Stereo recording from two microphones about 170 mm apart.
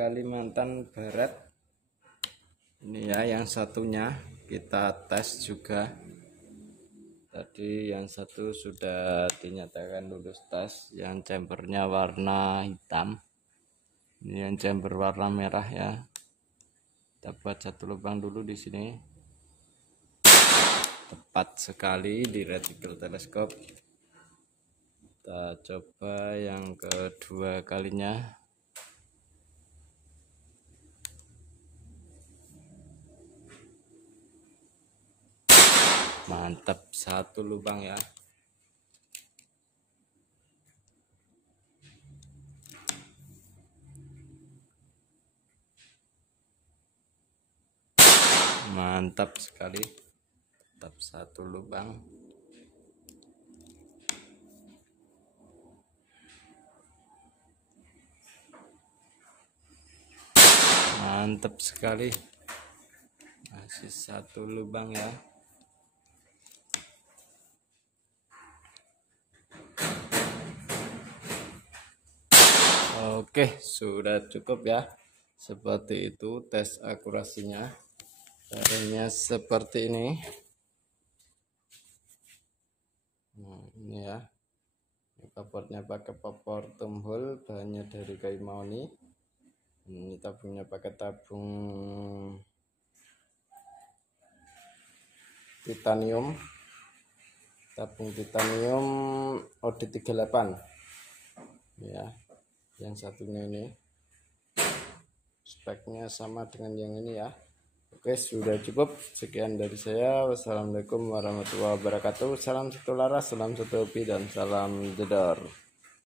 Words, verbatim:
Kalimantan Barat ini ya, yang satunya kita tes juga. Tadi yang satu sudah dinyatakan lulus tes, yang chambernya warna hitam. Ini yang chamber warna merah ya. Kita buat satu lubang dulu di sini. Tepat sekali di reticle teleskop. Kita coba yang kedua kalinya. Mantap, satu lubang ya. Mantap sekali, tetap satu lubang. Mantap sekali, masih satu lubang ya. Oke, sudah cukup ya. Seperti itu tes akurasinya. Caranya seperti ini. Nah, ini ya. Ini papornya pakai papor tumbul, bahannya dari kayu mahoni. Ini tabungnya pakai tabung titanium. Tabung titanium O D tiga puluh delapan. Ya. Yang satunya ini speknya sama dengan yang ini ya. Oke, sudah cukup. Sekian dari saya. Wassalamualaikum warahmatullahi wabarakatuh. Salam satu laras, salam satu hobi, dan salam jedor.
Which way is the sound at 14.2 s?
40° right (ahead or behind).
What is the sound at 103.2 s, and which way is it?
Speech, 10° left (ahead or behind).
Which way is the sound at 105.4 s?
5° left (ahead or behind).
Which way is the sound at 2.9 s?
75° right (ahead or behind).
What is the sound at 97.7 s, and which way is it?
Speech, 20° left (ahead or behind).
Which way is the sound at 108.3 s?
20° left (ahead or behind).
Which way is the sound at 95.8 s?
15° left (ahead or behind).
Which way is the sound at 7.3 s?
40° right (ahead or behind).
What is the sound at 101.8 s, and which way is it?
Speech, 10° left (ahead or behind).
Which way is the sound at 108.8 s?
10° left (ahead or behind).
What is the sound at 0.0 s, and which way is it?
Speech, 50° right (ahead or behind).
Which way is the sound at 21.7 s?
65° right (ahead or behind).